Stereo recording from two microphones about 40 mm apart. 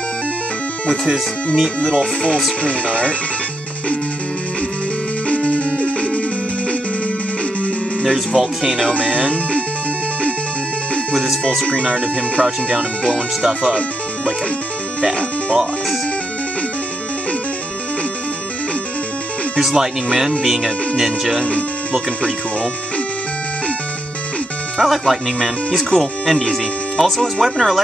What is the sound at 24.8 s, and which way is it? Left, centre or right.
Speech, centre.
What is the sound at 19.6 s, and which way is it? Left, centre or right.
Speech, centre.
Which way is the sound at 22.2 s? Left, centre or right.
Left.